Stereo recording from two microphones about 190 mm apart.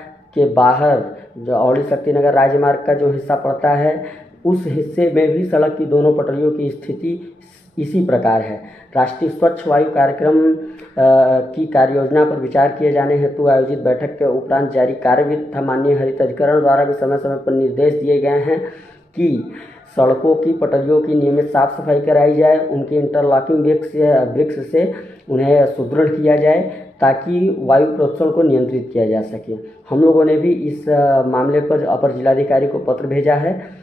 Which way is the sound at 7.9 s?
5° left (ahead or behind).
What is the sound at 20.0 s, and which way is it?
A man's voice, 5° left (ahead or behind).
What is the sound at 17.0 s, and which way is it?
A man's voice, 5° left (ahead or behind).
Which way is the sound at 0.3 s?
5° left (ahead or behind).